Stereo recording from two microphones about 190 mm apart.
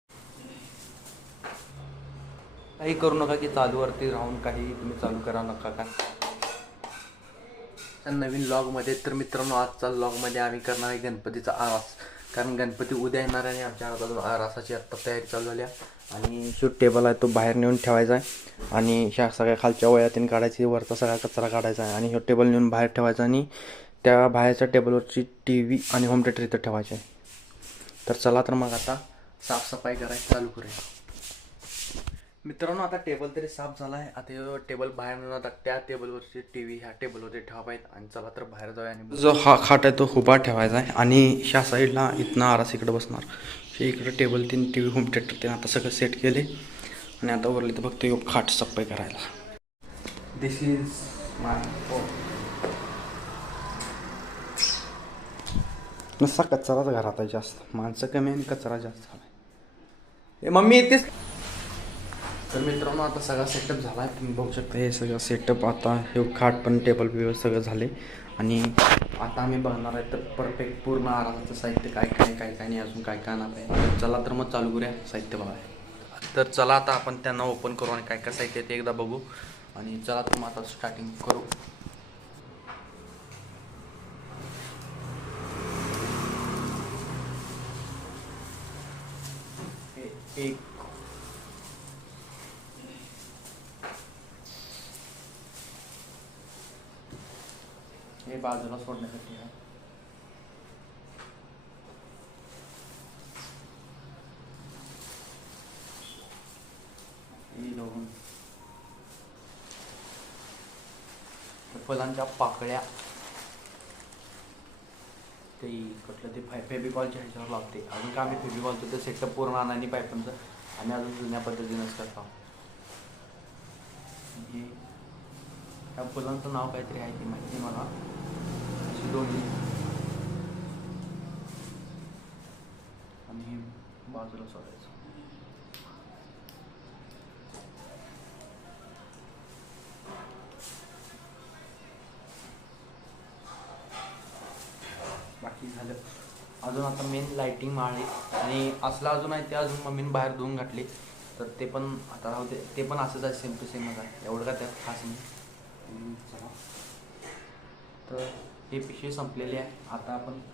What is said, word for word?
काही करू नका की चालूवरती राहून काही तुम्ही चालू करा नका. कारण नवीन व्लॉगमध्ये तर मित्रांनो आजचा व्लॉगमध्ये आम्ही करणार आहे गणपतीचा आरास. कारण गणपती उद्या येणार आहे आणि आमच्या हातातून आरासाची आत्ता तयारी चालू झाली आहे. आणि शूट टेबल आहे तो बाहेर नेऊन ठेवायचा आहे आणि ह्या सगळ्या खालच्या वयातीन काढायची, वरचा सगळा कचरा काढायचा आहे आणि ह्यो टेबल नेऊन बाहेर ठेवायचा आणि त्या बाहेरच्या टेबलवरची टी व्ही आणि होम थिएटर इथं ठेवायचे. तर चला तर मग आता साफसफाई करायची चालू करूया. मित्रांनो आता टेबल तरी साफ झाला आहे. आता टेबल बाहेर न जाता त्या टेबलवरची टी व्ही ह्या टेबलवरती ठेवायचं आणि चला तर बाहेर जाऊया. आणि जो हा खाट आहे तो उभा ठेवायचा आहे आणि ह्या साईडला इथनं आरास इकडे बसणार. हे इकडे टेबल तीन टी व्ही होम थिएटर ते आता सगळं सेट केले आणि आता वरली तर फक्त योग खाट सफाई करायला. दिस इज माय होम. नुसता कचराच घरात आहे जास्त, माणसं कमी आणि कचरा जास्त झाला आहे. मम्मी येतेच. तर मित्रांनो आता सगळा सेटअप झाला आहे, तुम्ही बघू शकता हे सगळं सेटअप. आता हे खाट पण टेबल बिबल सगळं झाले आणि आता आम्ही बघणार आहे तर परफेक्ट पूर्ण आरासाचं साहित्य काय काय काय काय नाही अजून काय काय आणत आहे. चला तर मग चालू करूया साहित्य बघा. तर चला आता आपण त्यांना ओपन करू आणि काय काय साहित्य ते एकदा बघू आणि चला तर मग आता स्टार्टिंग करू. एक हे बाजूला सोडण्यासाठी आहे. हे दोन फुलांच्या पाकळ्या ते कुठलं ते फाय फेबिकॉलच्या ह्याच्यावर लावते. अजून का आम्ही फेबिकॉलचं ते सेटअप पूर्ण आणा पायपांचं आम्ही अजून जुन्या पद्धतीनंच करतो. हे त्या फुलांचं नाव काहीतरी आहे की माहिती मला. अशी दोन्ही आणि हे बाजूला सोडायचं. बाकी झालं. अजून आता मेन लाईटिंग माळली आणि असला अजून आहे ते अजून मम्मीने बाहेर धुवून घातली. तर ते पण आता राहू दे, ते पण असंच आहे, सेम टू सेमच आहे, एवढं का त्यात खास नाही. चला तर हे पिशवी संपलेली आहे. आता आपण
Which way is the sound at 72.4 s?
Centre (ahead or behind).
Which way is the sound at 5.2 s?
5° left (ahead or behind).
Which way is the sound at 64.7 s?
5° right (ahead or behind).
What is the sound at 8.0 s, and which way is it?
Speech, 5° left (ahead or behind).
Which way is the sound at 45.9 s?
10° left (ahead or behind).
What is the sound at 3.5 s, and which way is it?
Speech, 10° left (ahead or behind).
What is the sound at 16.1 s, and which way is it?
Speech, 15° left (ahead or behind).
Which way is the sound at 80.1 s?
10° right (ahead or behind).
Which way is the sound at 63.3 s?
5° left (ahead or behind).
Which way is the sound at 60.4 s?
15° left (ahead or behind).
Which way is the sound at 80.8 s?
5° left (ahead or behind).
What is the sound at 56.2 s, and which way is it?
Speech, 15° left (ahead or behind).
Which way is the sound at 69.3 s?
15° left (ahead or behind).